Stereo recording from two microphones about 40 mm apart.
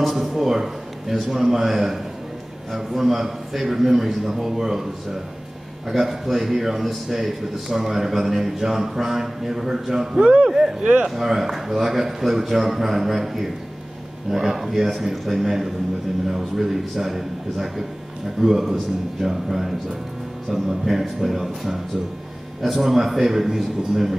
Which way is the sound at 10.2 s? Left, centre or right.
Right.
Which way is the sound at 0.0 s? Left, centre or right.
Centre.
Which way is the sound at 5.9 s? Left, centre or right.
Centre.